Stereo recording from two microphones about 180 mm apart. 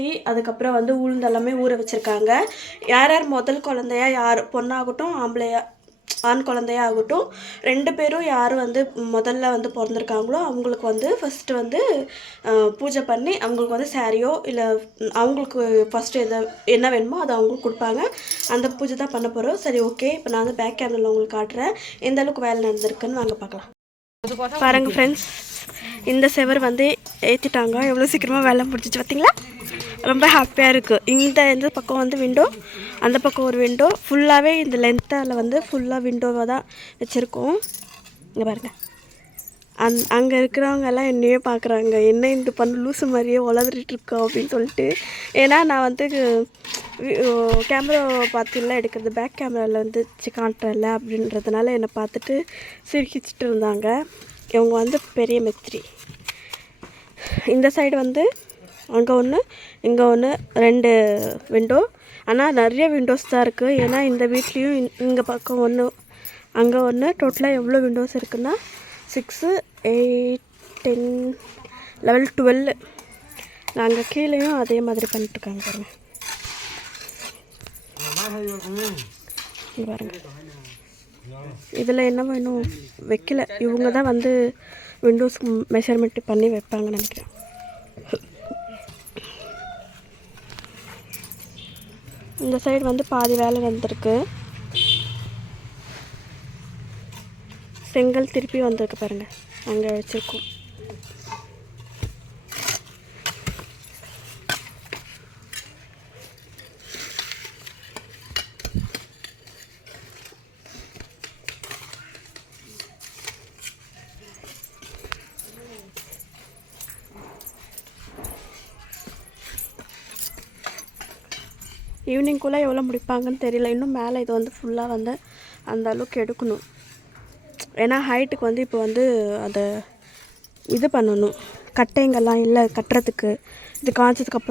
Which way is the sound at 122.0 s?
Centre (ahead or behind).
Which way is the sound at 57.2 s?
10° right (ahead or behind).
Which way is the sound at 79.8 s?
10° right (ahead or behind).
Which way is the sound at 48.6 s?
Centre (ahead or behind).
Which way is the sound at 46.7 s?
10° right (ahead or behind).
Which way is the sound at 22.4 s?
Centre (ahead or behind).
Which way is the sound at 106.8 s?
75° right (ahead or behind).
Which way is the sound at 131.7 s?
15° left (ahead or behind).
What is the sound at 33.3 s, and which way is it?
Speech, 10° left (ahead or behind).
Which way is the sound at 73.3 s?
5° right (ahead or behind).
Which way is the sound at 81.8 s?
10° right (ahead or behind).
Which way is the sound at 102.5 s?
35° right (ahead or behind).